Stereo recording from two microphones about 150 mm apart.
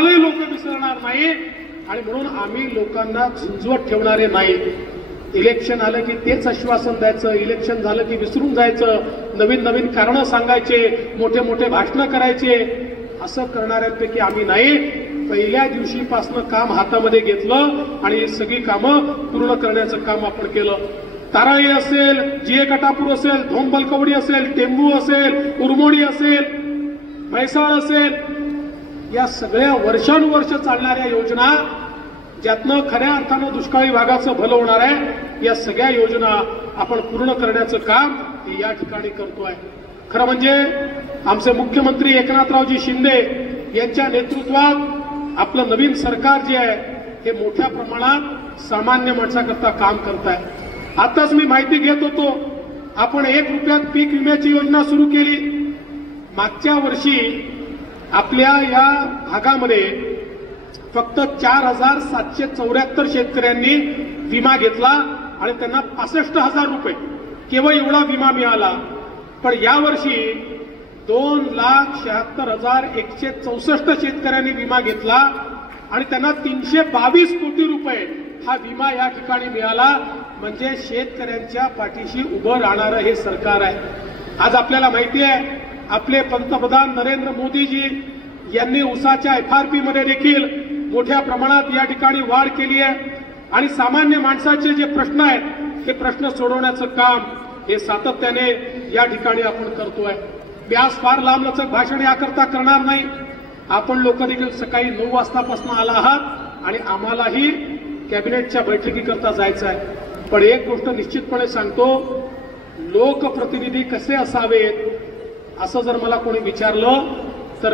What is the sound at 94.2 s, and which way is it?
A man's voice, 25° left (ahead or behind).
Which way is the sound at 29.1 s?
25° left (ahead or behind).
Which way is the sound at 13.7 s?
25° left (ahead or behind).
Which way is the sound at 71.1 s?
25° left (ahead or behind).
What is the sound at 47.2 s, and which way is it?
A man's voice, 25° left (ahead or behind).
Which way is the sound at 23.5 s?
25° left (ahead or behind).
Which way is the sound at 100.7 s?
25° left (ahead or behind).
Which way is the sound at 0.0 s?
25° left (ahead or behind).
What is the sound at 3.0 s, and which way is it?
A man's voice, 25° left (ahead or behind).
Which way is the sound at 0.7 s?
25° left (ahead or behind).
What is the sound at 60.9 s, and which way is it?
A man's voice, 25° left (ahead or behind).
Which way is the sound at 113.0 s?
25° left (ahead or behind).